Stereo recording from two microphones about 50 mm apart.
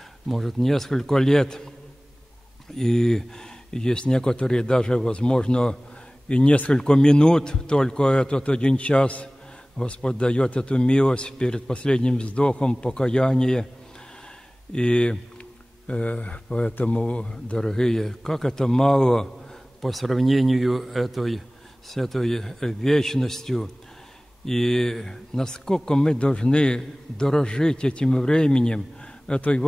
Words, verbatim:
может, несколько лет, и есть некоторые даже, возможно, и несколько минут, только этот один час Господь дает эту милость перед последним вздохом, покаяние. И э, поэтому, дорогие, как это мало по сравнению этой, с этой вечностью, и насколько мы должны дорожить этим временем, этой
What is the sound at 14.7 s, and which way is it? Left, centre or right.
A man's voice, left.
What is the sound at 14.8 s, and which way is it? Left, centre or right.
Speech, left.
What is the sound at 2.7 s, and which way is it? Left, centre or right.
Speech, centre.